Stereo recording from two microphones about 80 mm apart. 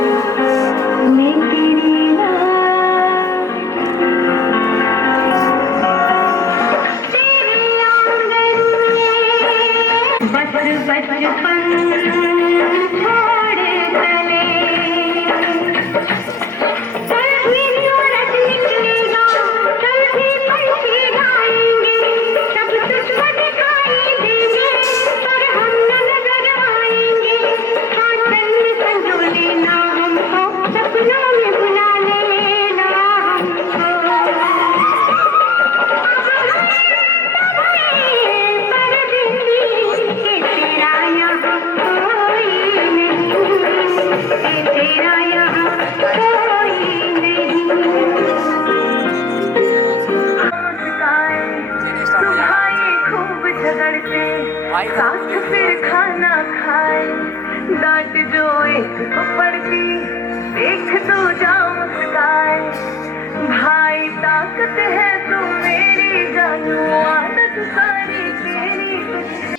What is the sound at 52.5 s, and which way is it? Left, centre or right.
Music, left.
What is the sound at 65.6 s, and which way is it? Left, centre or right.
Music, left.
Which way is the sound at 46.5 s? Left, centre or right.
Left.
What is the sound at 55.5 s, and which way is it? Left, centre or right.
Music, left.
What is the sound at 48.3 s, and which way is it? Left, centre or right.
Music, left.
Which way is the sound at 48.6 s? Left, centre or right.
Left.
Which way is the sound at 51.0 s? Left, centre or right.
Centre.